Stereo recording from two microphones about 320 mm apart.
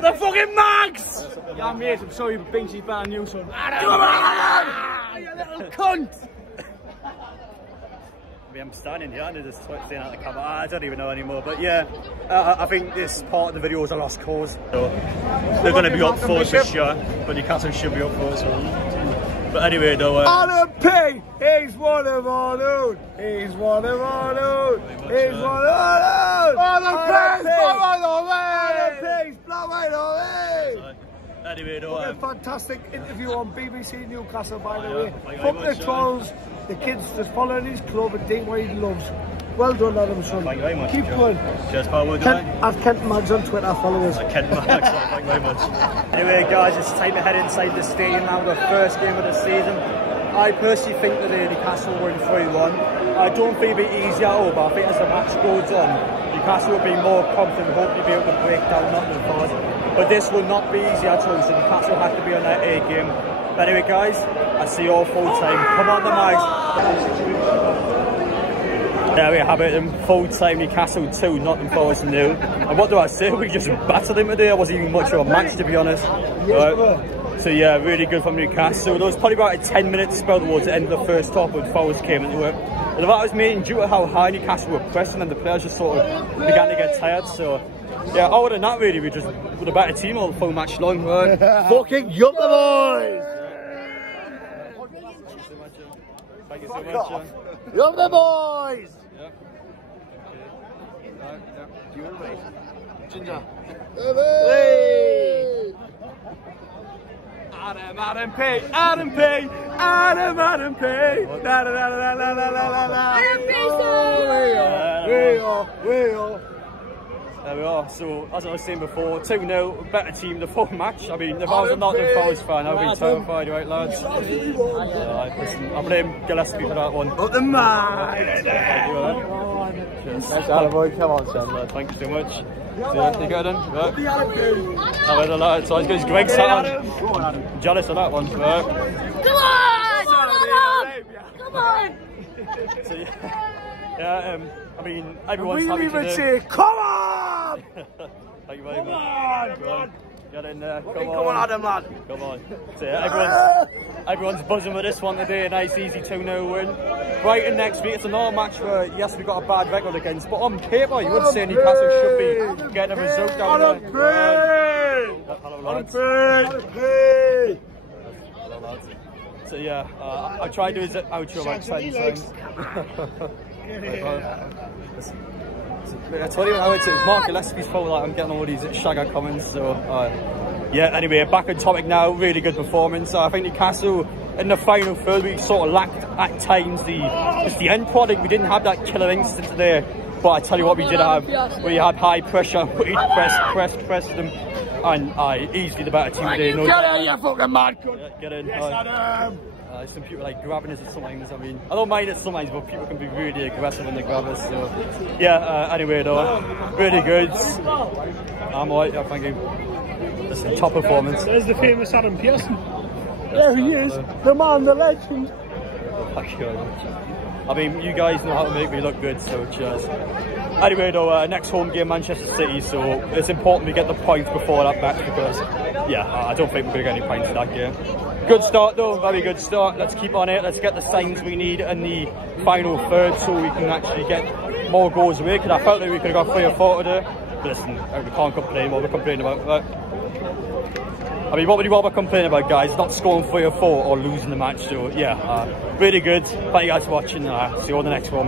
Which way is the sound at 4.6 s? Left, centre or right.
Centre.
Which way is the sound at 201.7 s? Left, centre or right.
Centre.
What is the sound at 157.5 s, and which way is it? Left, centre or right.
A man's voice, centre.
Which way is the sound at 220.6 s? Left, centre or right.
Centre.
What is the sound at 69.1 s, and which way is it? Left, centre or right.
A man's voice, centre.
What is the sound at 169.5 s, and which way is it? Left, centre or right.
A man's voice, centre.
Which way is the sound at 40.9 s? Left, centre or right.
Centre.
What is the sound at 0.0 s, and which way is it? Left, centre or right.
Speech, centre.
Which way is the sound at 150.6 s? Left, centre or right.
Centre.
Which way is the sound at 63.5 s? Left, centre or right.
Centre.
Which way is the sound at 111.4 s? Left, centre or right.
Centre.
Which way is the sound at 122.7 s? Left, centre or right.
Centre.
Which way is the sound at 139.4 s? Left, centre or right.
Centre.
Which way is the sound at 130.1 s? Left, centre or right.
Centre.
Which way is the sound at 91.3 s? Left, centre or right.
Right.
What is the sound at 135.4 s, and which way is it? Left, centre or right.
A man's voice, centre.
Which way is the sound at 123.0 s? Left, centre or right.
Centre.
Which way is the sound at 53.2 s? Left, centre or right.
Centre.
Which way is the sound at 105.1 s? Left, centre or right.
Centre.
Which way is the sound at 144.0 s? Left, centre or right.
Centre.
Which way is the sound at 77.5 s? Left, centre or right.
Centre.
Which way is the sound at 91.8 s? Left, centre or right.
Centre.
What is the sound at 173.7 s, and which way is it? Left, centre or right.
A man's voice, centre.